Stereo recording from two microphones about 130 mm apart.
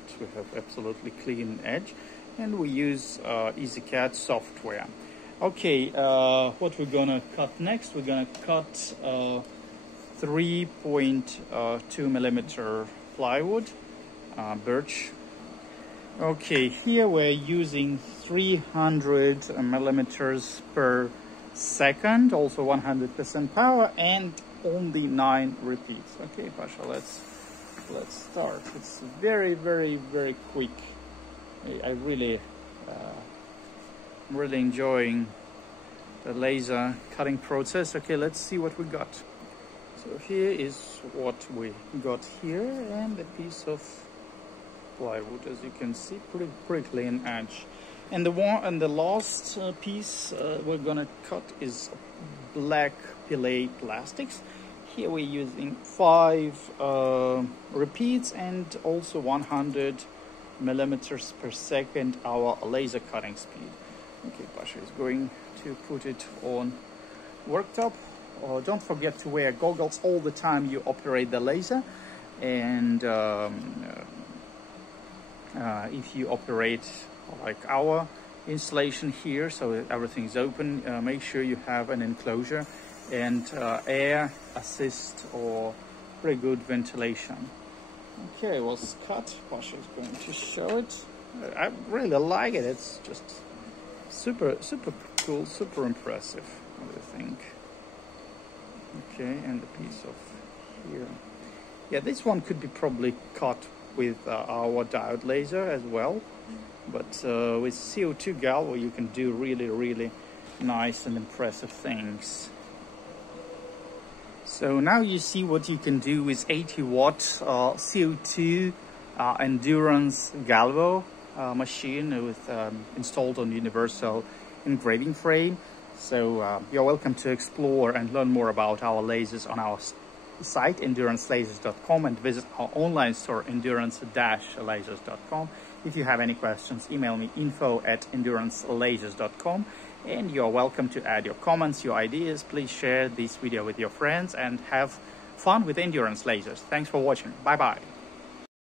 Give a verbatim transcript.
to have absolutely clean edge, and we use uh, EasyCAD software. Okay, uh, what we're gonna cut next? We're gonna cut uh, three point two millimeter plywood, uh, birch. Okay, here we're using three hundred millimeters per second, also one hundred percent power, and only nine repeats. Okay, Pasha, let's let's start. It's very, very, very quick. I, I really, uh, I'm really enjoying the laser cutting process. Okay, let's see what we got. So here is what we got here, and a piece of plywood, as you can see, pretty pretty clean edge. And the one and the last uh, piece uh, we're gonna cut is black Pillet plastics. Here we're using five uh, repeats and also one hundred millimeters per second, our laser cutting speed. Okay, Pasha is going to put it on worktop. Uh, don't forget to wear goggles all the time you operate the laser, and um, uh, if you operate like our installation here, so everything's open, uh, make sure you have an enclosure and uh, air assist or pretty good ventilation. Okay, well, it's cut. Pasha is going to show it. I really like it. It's just super, super cool, super impressive, what do you think? Okay, and the piece of here. Yeah, this one could be probably cut with uh, our diode laser as well, but uh, with C O two galvo you can do really, really nice and impressive things. So now you see what you can do with eighty watt uh, C O two uh, endurance galvo uh, machine with um, installed on universal engraving frame. So uh, you're welcome to explore and learn more about our lasers on our site endurance lasers dot com, and visit our online store endurance dash lasers dot com. If you have any questions, email me info at endurance lasers dot com, and you're welcome to add your comments, your ideas. Please share this video with your friends and have fun with Endurance Lasers. Thanks for watching. Bye bye.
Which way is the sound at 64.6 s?
Centre (ahead or behind).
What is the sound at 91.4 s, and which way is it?
Speech, 5° right (ahead or behind).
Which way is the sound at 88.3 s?
35° right (ahead or behind).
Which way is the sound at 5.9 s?
30° right (ahead or behind).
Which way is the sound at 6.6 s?
90° right.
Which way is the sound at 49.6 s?
65° right (ahead or behind).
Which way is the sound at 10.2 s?
15° right (ahead or behind).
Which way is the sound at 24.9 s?
20° right (ahead or behind).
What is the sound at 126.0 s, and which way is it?
Speech, 35° left (ahead or behind).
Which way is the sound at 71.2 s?
15° left (ahead or behind).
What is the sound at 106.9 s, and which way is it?
Speech, 5° left (ahead or behind).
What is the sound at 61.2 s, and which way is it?
Speech, 80° right.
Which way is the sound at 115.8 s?
20° left (ahead or behind).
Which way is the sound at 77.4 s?
10° left (ahead or behind).